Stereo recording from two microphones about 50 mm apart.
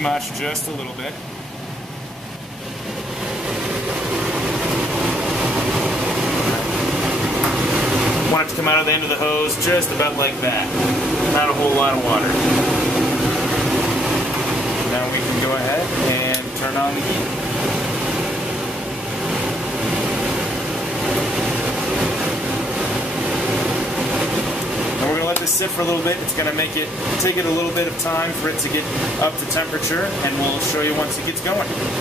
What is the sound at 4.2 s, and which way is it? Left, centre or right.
Vehicle, centre.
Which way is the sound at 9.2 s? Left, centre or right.
Left.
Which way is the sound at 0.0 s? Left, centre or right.
Centre.